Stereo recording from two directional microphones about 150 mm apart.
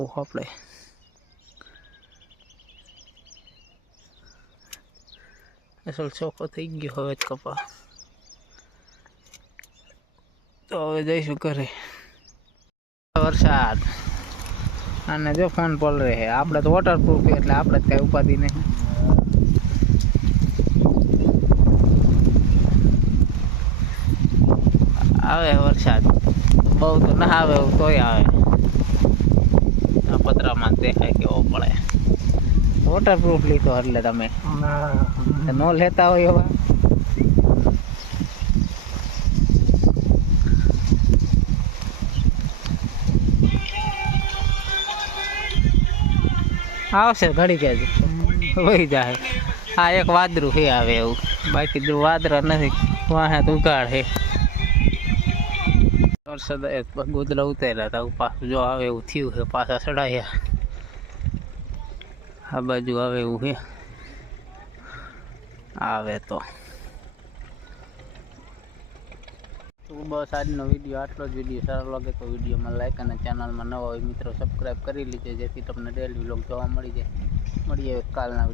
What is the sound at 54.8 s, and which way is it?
Music, 50° left (ahead or behind).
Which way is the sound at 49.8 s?
5° left (ahead or behind).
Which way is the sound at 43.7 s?
60° left (ahead or behind).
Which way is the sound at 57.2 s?
35° right (ahead or behind).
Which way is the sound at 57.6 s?
15° right (ahead or behind).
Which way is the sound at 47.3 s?
45° left (ahead or behind).